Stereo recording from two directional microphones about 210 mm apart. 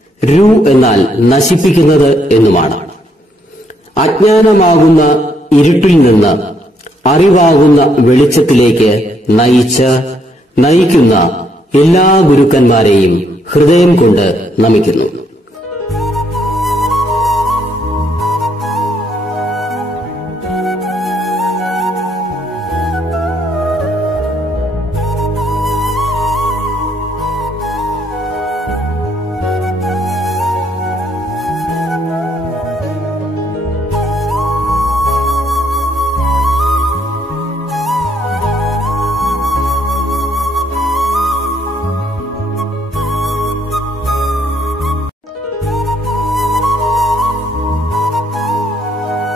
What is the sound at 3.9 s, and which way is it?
A man's voice, 30° left (ahead or behind).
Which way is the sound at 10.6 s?
35° left (ahead or behind).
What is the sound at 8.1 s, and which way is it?
A man's voice, 30° left (ahead or behind).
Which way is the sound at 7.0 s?
30° left (ahead or behind).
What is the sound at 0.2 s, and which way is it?
A man's voice, 30° left (ahead or behind).